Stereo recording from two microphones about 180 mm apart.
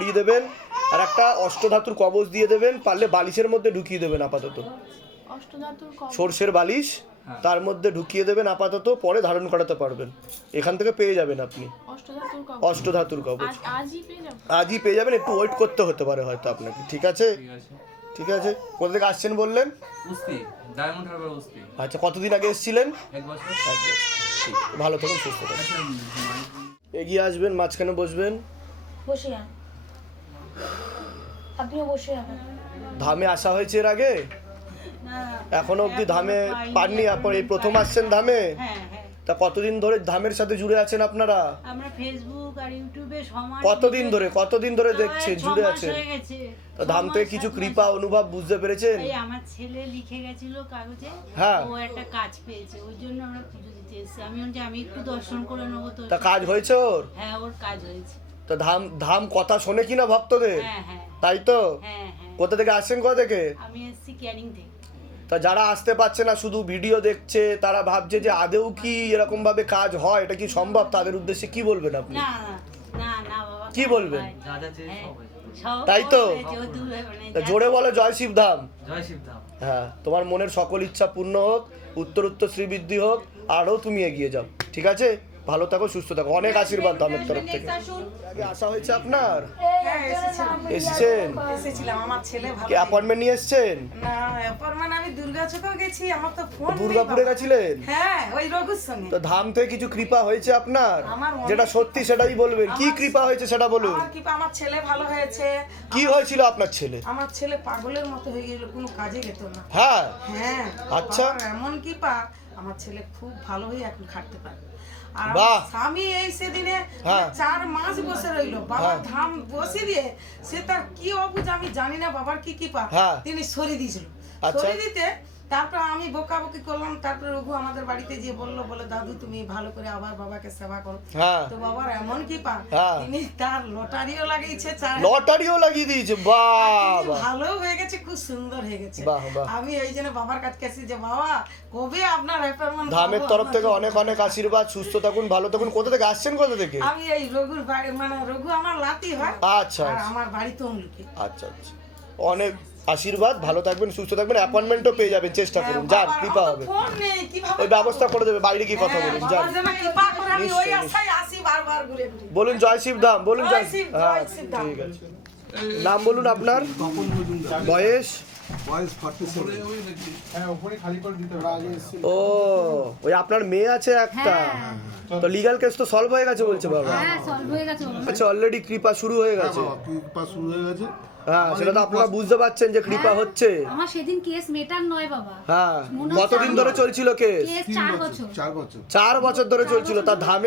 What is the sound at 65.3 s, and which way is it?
Speech, 50° right (ahead or behind).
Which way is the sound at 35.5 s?
50° right (ahead or behind).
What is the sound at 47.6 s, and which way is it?
Speech, 45° right (ahead or behind).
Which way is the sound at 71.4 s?
50° right (ahead or behind).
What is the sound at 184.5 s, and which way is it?
A woman's voice, 10° right (ahead or behind).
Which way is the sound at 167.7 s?
50° right (ahead or behind).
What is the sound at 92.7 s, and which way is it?
Speech, 45° right (ahead or behind).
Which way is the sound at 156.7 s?
20° right (ahead or behind).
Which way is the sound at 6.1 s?
50° right (ahead or behind).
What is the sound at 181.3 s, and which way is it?
A man's voice, 55° right (ahead or behind).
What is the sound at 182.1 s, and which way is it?
A man's voice, 45° right (ahead or behind).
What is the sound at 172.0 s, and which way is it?
A man's voice, 55° right (ahead or behind).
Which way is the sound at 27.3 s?
40° right (ahead or behind).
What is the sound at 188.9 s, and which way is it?
A man's voice, 60° right (ahead or behind).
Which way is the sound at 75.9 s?
50° right (ahead or behind).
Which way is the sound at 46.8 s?
45° right (ahead or behind).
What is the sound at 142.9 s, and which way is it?
A man's voice, 40° right (ahead or behind).